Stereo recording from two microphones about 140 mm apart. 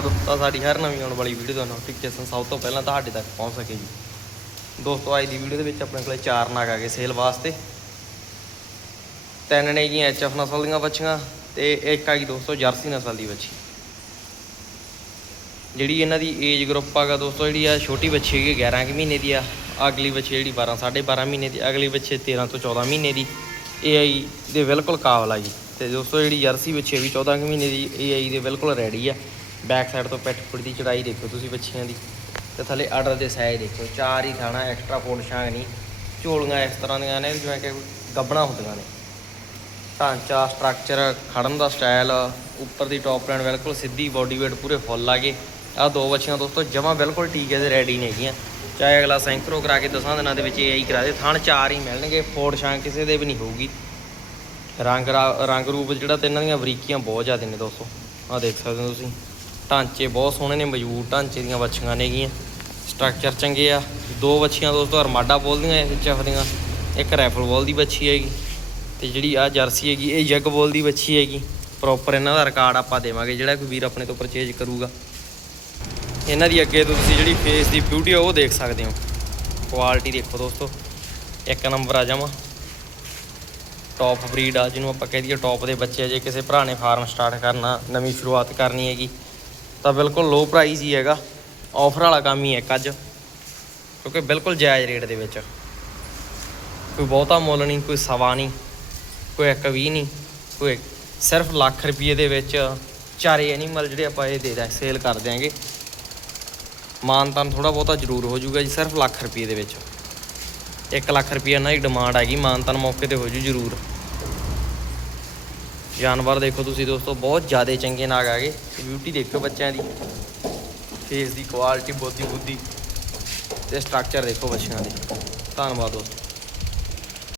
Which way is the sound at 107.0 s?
Centre (ahead or behind).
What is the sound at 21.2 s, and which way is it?
A man's voice, centre (ahead or behind).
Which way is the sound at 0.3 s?
Centre (ahead or behind).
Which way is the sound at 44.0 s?
15° left (ahead or behind).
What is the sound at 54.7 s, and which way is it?
Speech, 10° left (ahead or behind).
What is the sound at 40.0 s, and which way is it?
A man's voice, 15° left (ahead or behind).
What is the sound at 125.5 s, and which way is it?
Speech, 10° right (ahead or behind).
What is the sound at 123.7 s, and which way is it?
Speech, 10° right (ahead or behind).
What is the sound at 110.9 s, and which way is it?
Speech, centre (ahead or behind).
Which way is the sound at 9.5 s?
5° left (ahead or behind).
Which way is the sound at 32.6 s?
20° left (ahead or behind).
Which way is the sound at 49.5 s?
Centre (ahead or behind).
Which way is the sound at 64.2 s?
5° right (ahead or behind).